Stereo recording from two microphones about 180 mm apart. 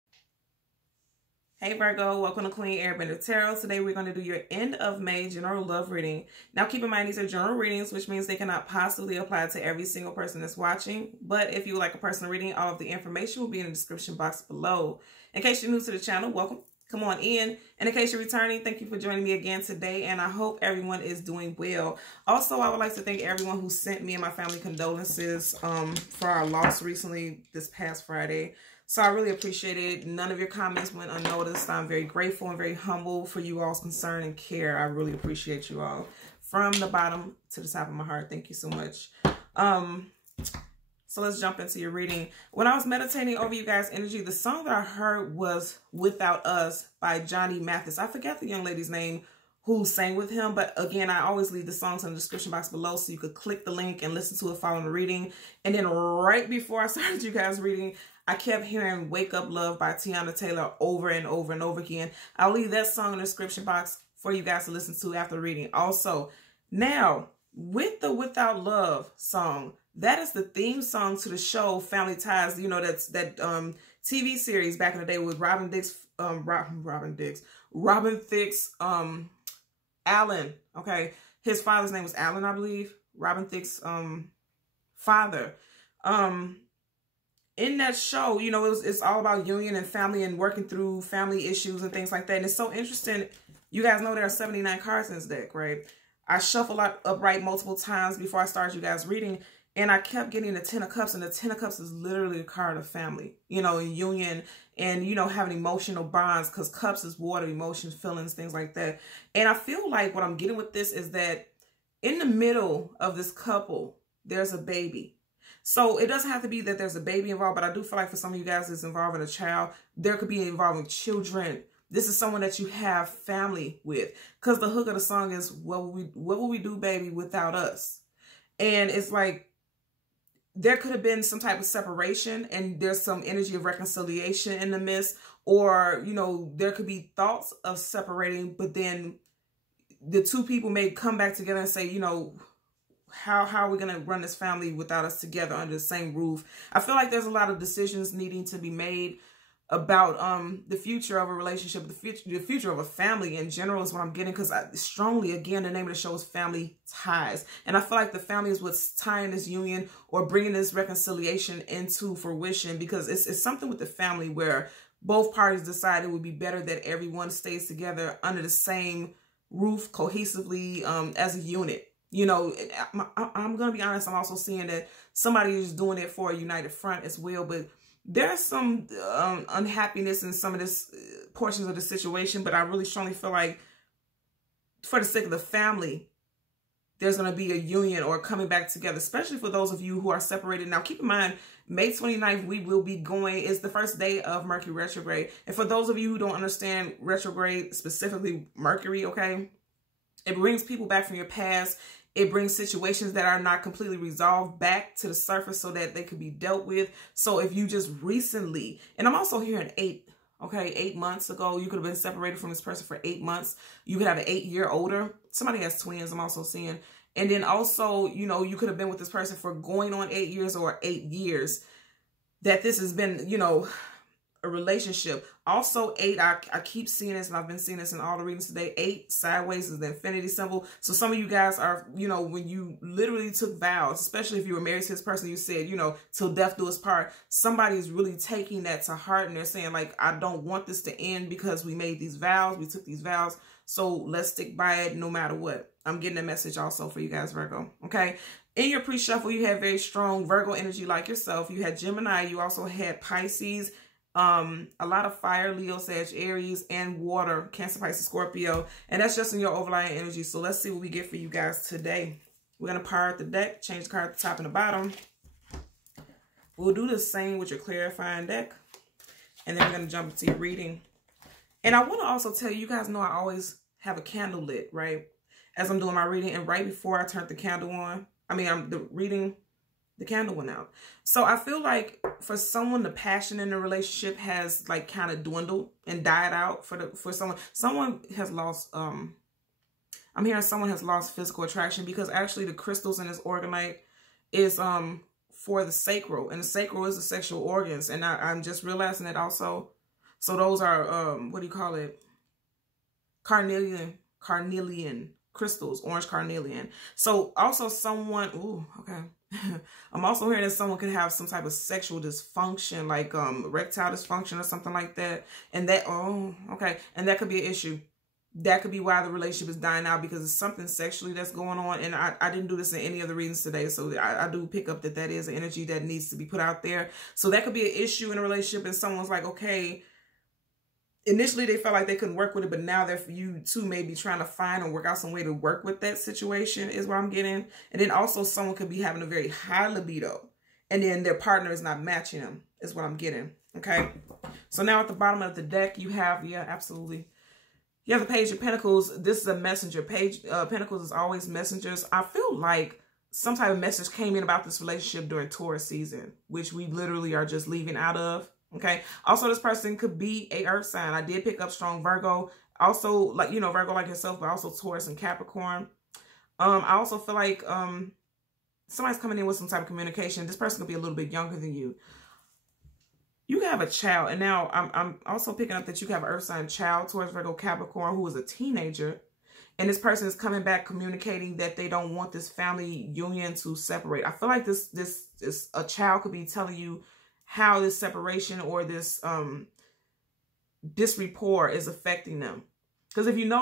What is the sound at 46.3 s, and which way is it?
Speech, 15° right (ahead or behind).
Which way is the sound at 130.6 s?
15° right (ahead or behind).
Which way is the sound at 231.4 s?
15° right (ahead or behind).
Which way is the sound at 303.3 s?
15° right (ahead or behind).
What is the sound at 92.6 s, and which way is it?
Speech, 15° right (ahead or behind).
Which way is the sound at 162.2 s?
15° right (ahead or behind).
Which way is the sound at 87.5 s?
10° right (ahead or behind).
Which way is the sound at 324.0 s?
15° right (ahead or behind).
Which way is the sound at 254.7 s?
15° right (ahead or behind).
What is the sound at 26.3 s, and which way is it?
Speech, 10° right (ahead or behind).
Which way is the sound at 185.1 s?
15° right (ahead or behind).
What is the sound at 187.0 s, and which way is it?
Speech, 15° right (ahead or behind).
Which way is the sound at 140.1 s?
15° right (ahead or behind).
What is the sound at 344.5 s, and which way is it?
Speech, 15° right (ahead or behind).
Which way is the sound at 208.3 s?
15° right (ahead or behind).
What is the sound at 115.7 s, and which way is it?
Speech, 15° right (ahead or behind).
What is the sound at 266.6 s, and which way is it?
Speech, 15° right (ahead or behind).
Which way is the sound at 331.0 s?
15° right (ahead or behind).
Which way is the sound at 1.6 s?
15° right (ahead or behind).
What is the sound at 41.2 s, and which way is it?
Speech, 15° right (ahead or behind).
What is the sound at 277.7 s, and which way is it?
Speech, 15° right (ahead or behind).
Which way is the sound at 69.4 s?
15° right (ahead or behind).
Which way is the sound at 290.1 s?
15° right (ahead or behind).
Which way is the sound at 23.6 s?
15° right (ahead or behind).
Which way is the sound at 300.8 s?
15° right (ahead or behind).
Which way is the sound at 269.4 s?
10° right (ahead or behind).